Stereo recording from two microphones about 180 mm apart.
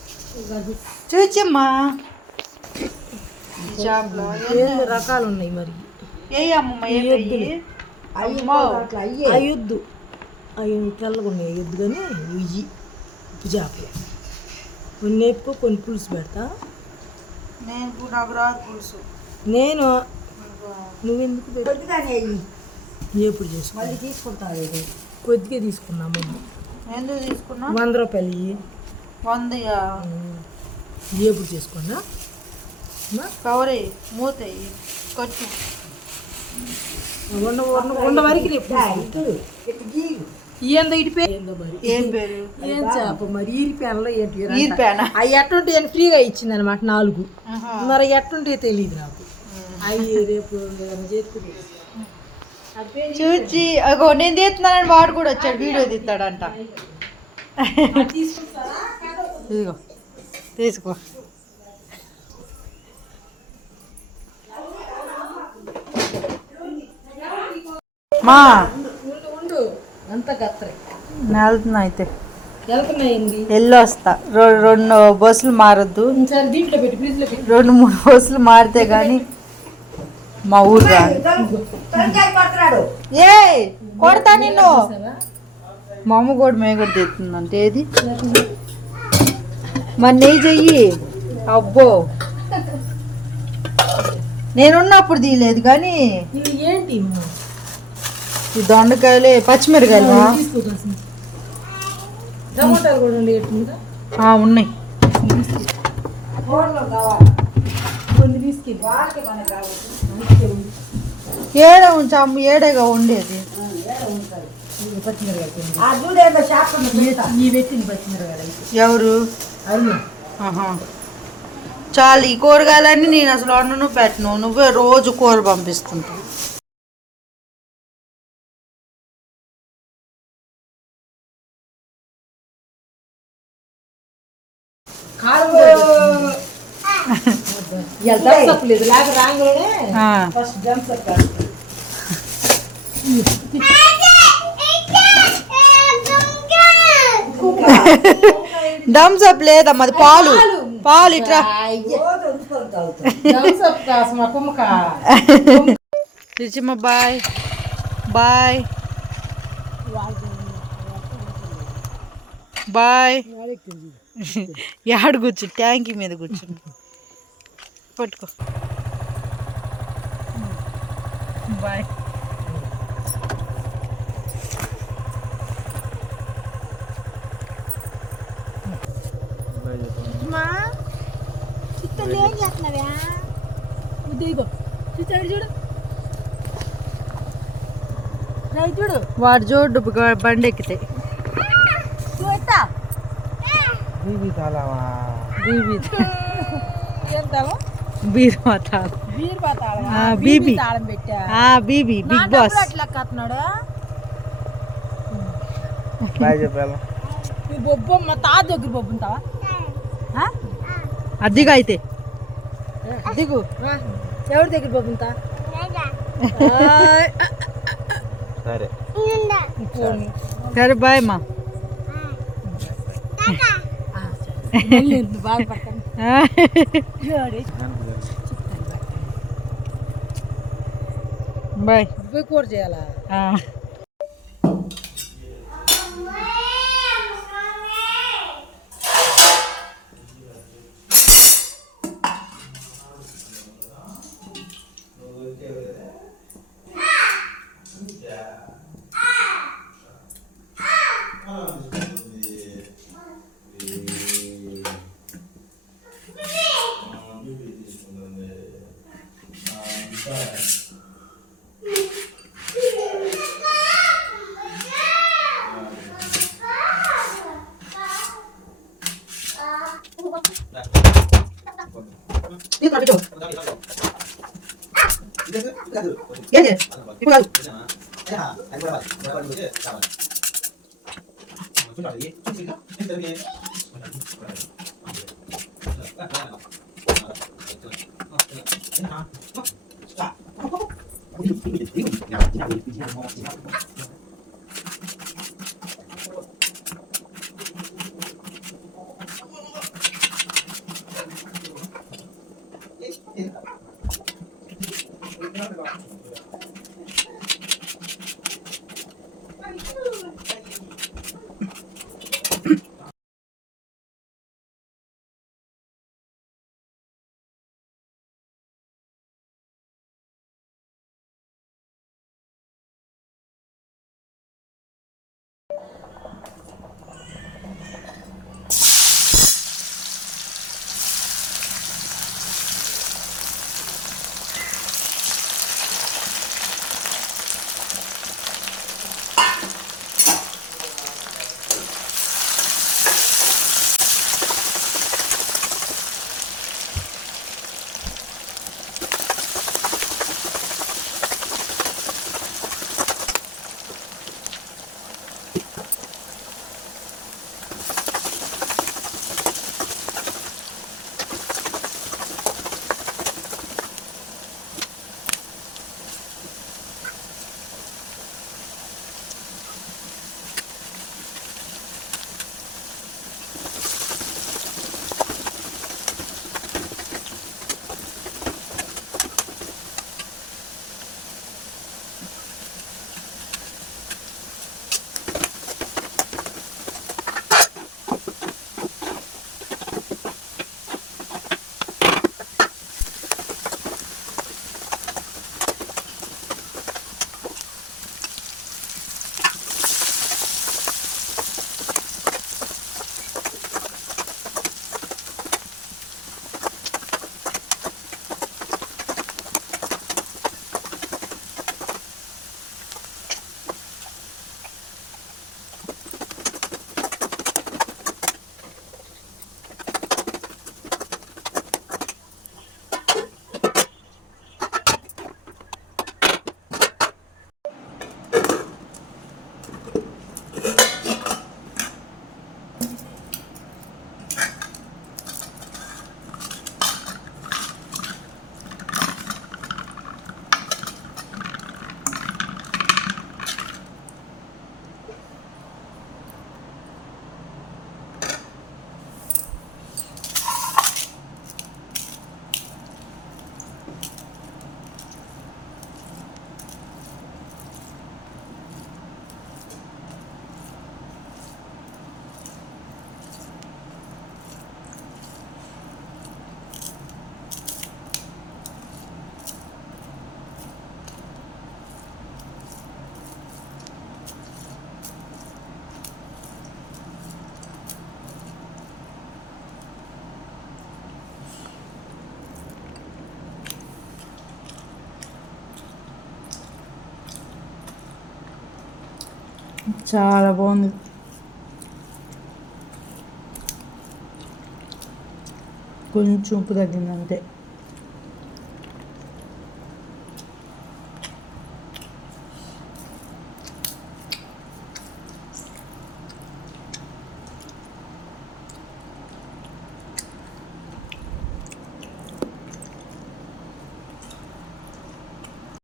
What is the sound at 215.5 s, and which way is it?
Vehicle, 5° right (ahead or behind).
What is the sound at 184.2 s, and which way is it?
Speech, 55° right (ahead or behind).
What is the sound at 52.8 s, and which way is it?
A woman's voice, 10° right (ahead or behind).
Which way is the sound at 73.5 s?
5° left (ahead or behind).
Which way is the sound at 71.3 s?
5° left (ahead or behind).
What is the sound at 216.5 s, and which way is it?
Speech, 70° left (ahead or behind).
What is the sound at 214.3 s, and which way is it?
Speech, 60° left (ahead or behind).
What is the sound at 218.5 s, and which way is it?
A child's voice, 10° right (ahead or behind).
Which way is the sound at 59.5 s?
5° left (ahead or behind).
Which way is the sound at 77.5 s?
10° left (ahead or behind).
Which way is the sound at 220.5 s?
10° left (ahead or behind).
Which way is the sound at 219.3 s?
30° right (ahead or behind).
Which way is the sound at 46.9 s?
30° left (ahead or behind).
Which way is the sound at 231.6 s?
25° left (ahead or behind).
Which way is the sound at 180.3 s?
10° right (ahead or behind).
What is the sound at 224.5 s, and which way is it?
Speech, 5° left (ahead or behind).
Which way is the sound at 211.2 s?
5° left (ahead or behind).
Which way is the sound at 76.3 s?
35° left (ahead or behind).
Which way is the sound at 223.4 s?
70° right (ahead or behind).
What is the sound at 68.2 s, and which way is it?
A woman's voice, 5° right (ahead or behind).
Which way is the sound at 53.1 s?
15° left (ahead or behind).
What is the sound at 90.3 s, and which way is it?
Speech, 10° right (ahead or behind).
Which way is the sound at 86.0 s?
10° right (ahead or behind).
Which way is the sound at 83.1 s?
45° right (ahead or behind).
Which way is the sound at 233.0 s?
40° left (ahead or behind).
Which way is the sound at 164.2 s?
5° right (ahead or behind).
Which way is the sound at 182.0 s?
40° right (ahead or behind).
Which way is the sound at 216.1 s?
30° right (ahead or behind).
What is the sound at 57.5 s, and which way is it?
A woman's voice, 5° left (ahead or behind).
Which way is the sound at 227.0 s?
15° right (ahead or behind).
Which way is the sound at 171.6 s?
10° right (ahead or behind).